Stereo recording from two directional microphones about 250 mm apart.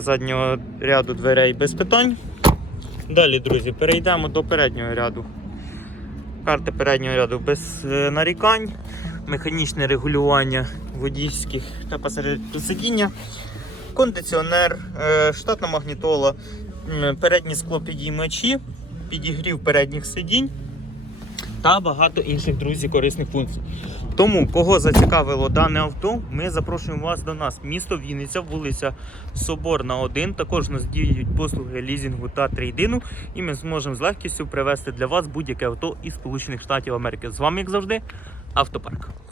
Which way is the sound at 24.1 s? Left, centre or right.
Centre.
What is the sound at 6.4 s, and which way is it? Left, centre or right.
Speech, centre.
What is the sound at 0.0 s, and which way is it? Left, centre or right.
Speech, centre.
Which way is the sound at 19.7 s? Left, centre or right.
Centre.